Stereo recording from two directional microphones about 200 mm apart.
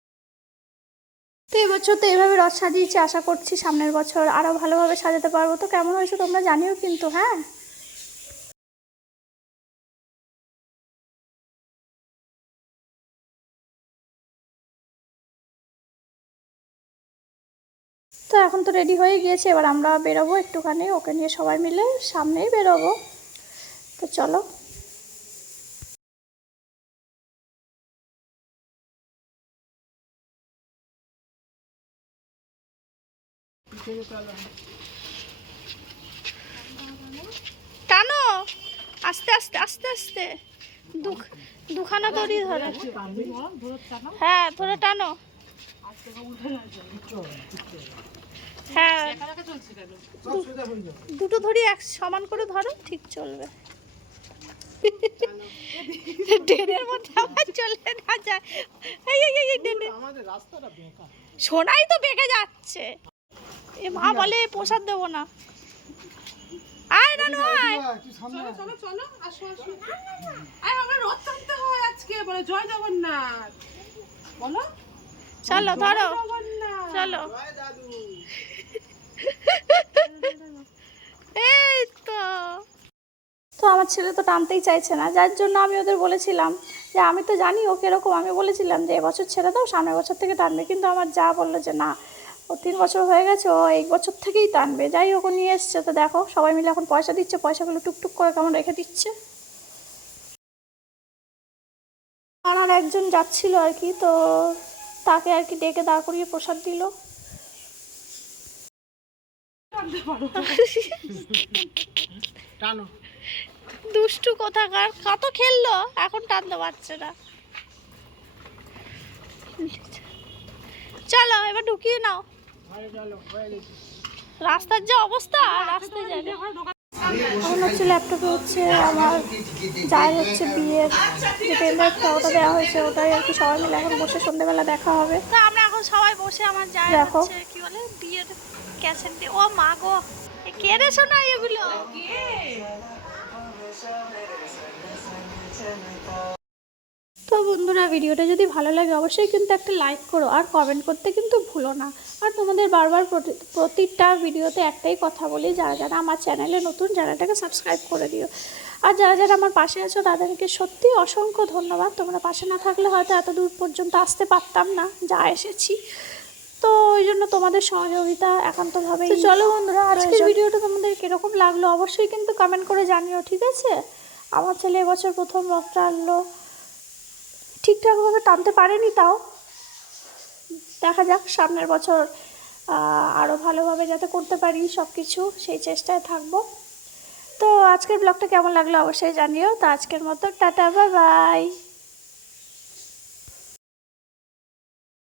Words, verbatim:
তো এবছর তো এভাবে রথ সাজিয়েছি, আশা করছি সামনের বছর আরও ভালোভাবে সাজাতে পারবো। তো কেমন হয়েছে তোমরা জানিও কিন্তু। হ্যাঁ, তো এখন তো রেডি হয়ে গিয়েছে, এবার আমরা বেরোবো একটুখানি, ওকে নিয়ে সবাই মিলে সামনেই বেরোবো। তো চলো। টানো আস্তে আস্তে আস্তে আস্তে, দুখানা দড়ি ধরে। হ্যাঁ, ধরে টানো। হ্যাঁ, দুটো ধরি এক সমান করে ধরো, ঠিক চলবে। ট্রেনের মধ্যে আবার চলে না যায়। সোনাই তো বেঁকে যাচ্ছে। এ মা বলে প্রসাদ দেবো না। আয় নানু আয়। চলো চলো চলো, আসো আসো। আয়, আমরা রথ টানতে হয় আজকে, বলে জয় জগন্নাথ বলো। চলো ধরো, চলো। এই তো তো আমার ছেলে তো টানতেই চাইছে না, যার জন্য আমি ওদের বলেছিলাম যে আমি তো জানি ও কিরকম, আমি বলেছিলাম যে এবছর ছেড়ে দাও, সামনের বছর থেকে টানবে। কিন্তু আমার যা বললো যে না, ও তিন বছর হয়ে গেছে, ও এক বছর থেকেই টানবে। যাই হোক নিয়ে এসছে। তো দেখো সবাই মিলে এখন পয়সা দিচ্ছে, পয়সাগুলো টুকটুক করে কেমন রেখে দিচ্ছে। আর একজন যাচ্ছিল আর কি, তো তাকে আর কি ডেকে দাঁড় করিয়ে প্রসাদ দিল। দুষ্টু কোথাকার, কত খেললো, এখন টানতে পারছে না। চলো এবার ঢুকিয়ে নাও। রাস্তার যে অবস্থা, রাস্তায় যাবে। এখন হচ্ছে ল্যাপটপে হচ্ছে আমার যাই হচ্ছে বিয়ের যে পেনড্রাইভটা ওটা দেওয়া হয়েছে, ওটাই আর কি সবাই মিলে এখন বসে সন্ধ্যেবেলা দেখা হবে। তো আমরা এখন সবাই বসে আমার যাই হচ্ছে কি বলে বিয়ের ক্যাসেট দিয়ে। ও মা গো, কে রে শোনা এগুলো? তো বন্ধুরা, ভিডিওটা যদি ভালো লাগে অবশ্যই কিন্তু একটা লাইক করো, আর কমেন্ট করতে কিন্তু ভুলো না। আর তোমাদের বারবার প্রতিটা ভিডিওতে একটাই কথা বলি, যারা যারা আমার চ্যানেলে নতুন, চ্যানেলটাকে সাবস্ক্রাইব করে দিও। আর যারা যারা আমার পাশে আছো তাদেরকে সত্যি অসংখ্য ধন্যবাদ। তোমরা পাশে না থাকলে হয়তো এত দূর পর্যন্ত আসতে পারতাম না, যা এসেছি। তো ওই জন্য তোমাদের সহযোগিতা একান্তভাবে। চলো বন্ধুরা, আজকের ভিডিওটা তোমাদের কীরকম লাগলো অবশ্যই কিন্তু কমেন্ট করে জানিও, ঠিক আছে? আমার ছেলে এবছর প্রথম রথটা আনলো, ঠিকঠাকভাবে টানতে পারেনি, তাও দেখা যাক সামনের বছর আরও ভালোভাবে যাতে করতে পারি সব কিছু, সেই চেষ্টায় থাকবো। তো আজকের ব্লগটা কেমন লাগলো অবশ্যই জানিও। তো আজকের মতো টাটা, বাই বাই।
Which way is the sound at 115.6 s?
15° left (ahead or behind).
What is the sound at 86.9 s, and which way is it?
Speech, 10° right (ahead or behind).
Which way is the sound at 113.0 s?
10° left (ahead or behind).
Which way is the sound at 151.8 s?
30° right (ahead or behind).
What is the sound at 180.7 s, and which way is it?
Speech, 35° right (ahead or behind).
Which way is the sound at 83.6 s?
20° right (ahead or behind).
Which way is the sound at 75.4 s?
10° left (ahead or behind).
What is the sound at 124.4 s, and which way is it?
A woman's voice, 10° left (ahead or behind).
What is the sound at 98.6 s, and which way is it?
Speech, 30° right (ahead or behind).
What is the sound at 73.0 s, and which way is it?
Speech, 10° left (ahead or behind).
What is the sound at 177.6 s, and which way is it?
Speech, 40° right (ahead or behind).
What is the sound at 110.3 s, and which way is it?
Speech, 15° left (ahead or behind).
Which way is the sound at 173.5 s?
30° right (ahead or behind).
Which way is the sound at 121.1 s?
15° left (ahead or behind).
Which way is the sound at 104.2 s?
5° left (ahead or behind).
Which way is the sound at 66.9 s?
10° left (ahead or behind).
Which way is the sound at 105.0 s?
10° right (ahead or behind).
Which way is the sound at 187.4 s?
35° right (ahead or behind).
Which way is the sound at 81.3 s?
20° left (ahead or behind).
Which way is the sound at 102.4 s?
20° right (ahead or behind).